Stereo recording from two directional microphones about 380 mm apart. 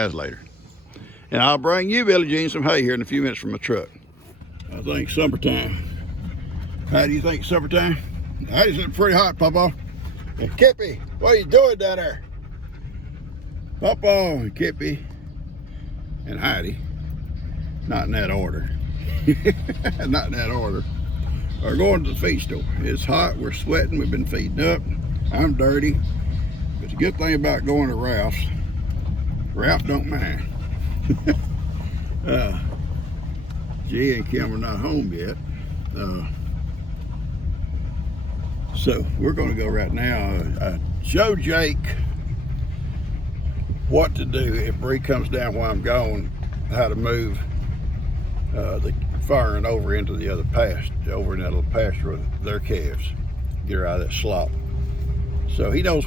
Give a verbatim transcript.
later. And I'll bring you, Billy Jean, some hay here in a few minutes from my truck. I think summertime. How do you think summertime? I just look pretty hot, Papa. Hey, Kippy, what are you doing down there? Papa and Kippy and Heidi, not in that order, not in that order, are going to the feed store. It's hot, we're sweating, we've been feeding up, I'm dirty. But the good thing about going to Ralph's, Ralph don't mind. uh, G and Kim are not home yet. Uh, so we're going to go right now. Uh, show Jake what to do if Bree comes down while I'm gone, how to move uh, the fern over into the other pasture, over in that little pasture with their calves, get her out of that slop. So he knows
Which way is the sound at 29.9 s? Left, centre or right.
Centre.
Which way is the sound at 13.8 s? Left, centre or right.
Centre.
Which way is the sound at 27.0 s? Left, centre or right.
Centre.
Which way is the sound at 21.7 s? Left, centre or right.
Centre.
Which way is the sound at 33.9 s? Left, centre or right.
Centre.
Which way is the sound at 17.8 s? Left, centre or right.
Centre.